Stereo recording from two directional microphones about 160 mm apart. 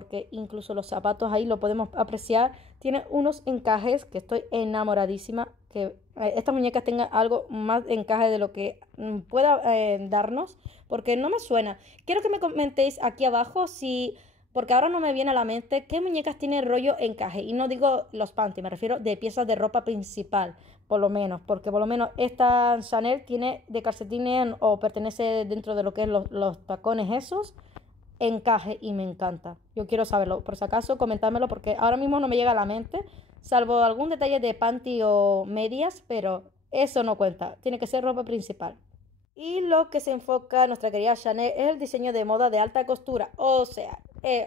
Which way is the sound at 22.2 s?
35° right (ahead or behind).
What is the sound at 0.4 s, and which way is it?
Speech, 35° right (ahead or behind).